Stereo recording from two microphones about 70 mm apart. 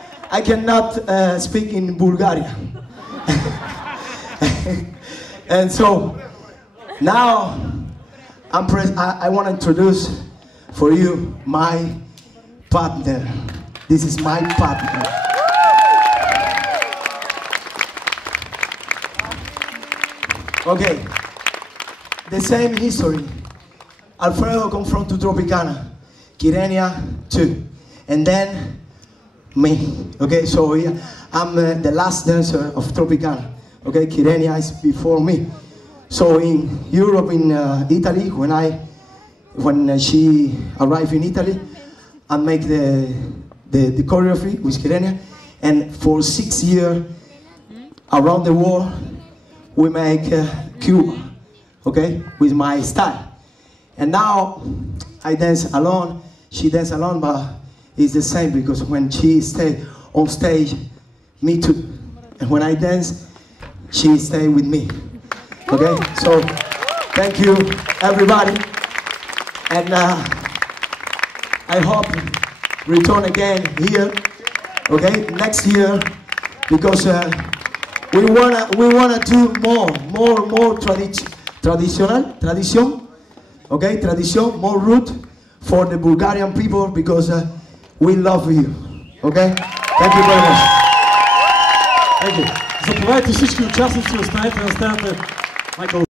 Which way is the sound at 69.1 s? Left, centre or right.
Centre.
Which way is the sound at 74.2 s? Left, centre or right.
Centre.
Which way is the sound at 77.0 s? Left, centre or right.
Centre.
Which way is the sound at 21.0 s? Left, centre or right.
Centre.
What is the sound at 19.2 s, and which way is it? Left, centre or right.
Music, centre.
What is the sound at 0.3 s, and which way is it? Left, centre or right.
A man's voice, centre.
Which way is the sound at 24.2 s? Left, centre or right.
Centre.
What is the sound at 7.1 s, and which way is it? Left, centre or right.
A man's voice, centre.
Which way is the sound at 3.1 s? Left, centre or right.
Centre.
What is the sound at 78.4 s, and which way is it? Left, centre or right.
A man's voice, centre.